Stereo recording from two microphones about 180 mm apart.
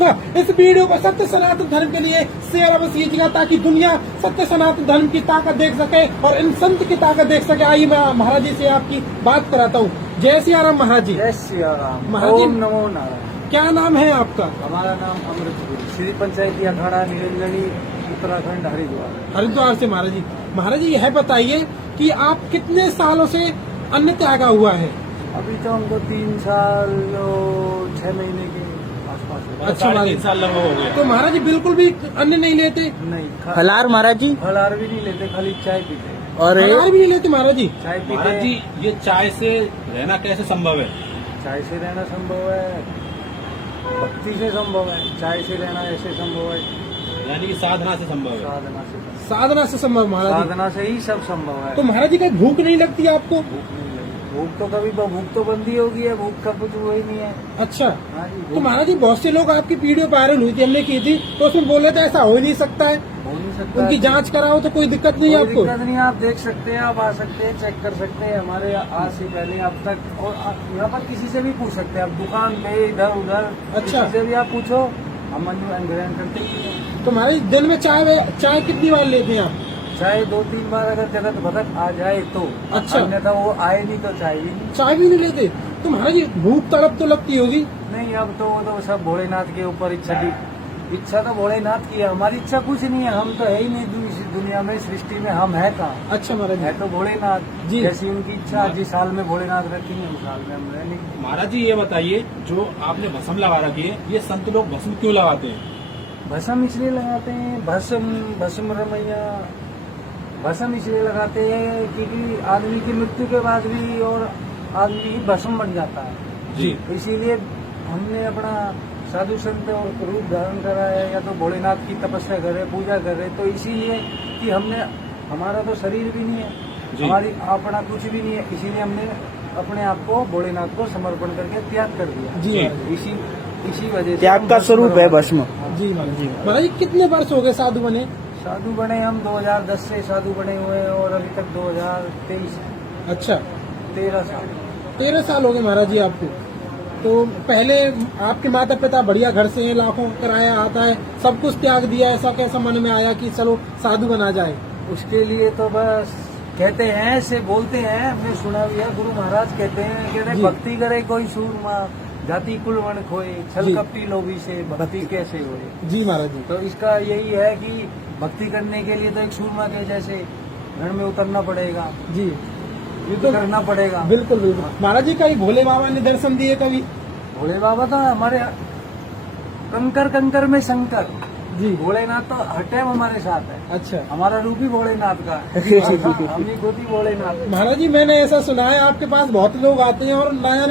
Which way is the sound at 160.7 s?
15° right (ahead or behind).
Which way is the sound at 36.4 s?
20° right (ahead or behind).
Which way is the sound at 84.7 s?
25° right (ahead or behind).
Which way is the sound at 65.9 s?
15° right (ahead or behind).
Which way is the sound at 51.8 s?
40° right (ahead or behind).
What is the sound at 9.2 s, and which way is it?
Speech, 30° right (ahead or behind).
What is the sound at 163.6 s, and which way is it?
Speech, 10° right (ahead or behind).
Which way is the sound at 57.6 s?
30° right (ahead or behind).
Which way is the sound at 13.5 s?
30° right (ahead or behind).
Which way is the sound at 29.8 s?
30° right (ahead or behind).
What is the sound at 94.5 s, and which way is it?
Speech, 15° right (ahead or behind).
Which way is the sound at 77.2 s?
25° right (ahead or behind).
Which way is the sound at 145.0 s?
25° right (ahead or behind).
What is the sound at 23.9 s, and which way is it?
Speech, 30° right (ahead or behind).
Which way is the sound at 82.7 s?
30° right (ahead or behind).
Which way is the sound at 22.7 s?
30° right (ahead or behind).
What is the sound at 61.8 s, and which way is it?
Speech, 25° right (ahead or behind).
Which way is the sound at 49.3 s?
30° right (ahead or behind).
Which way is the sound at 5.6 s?
35° right (ahead or behind).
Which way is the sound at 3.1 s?
25° right (ahead or behind).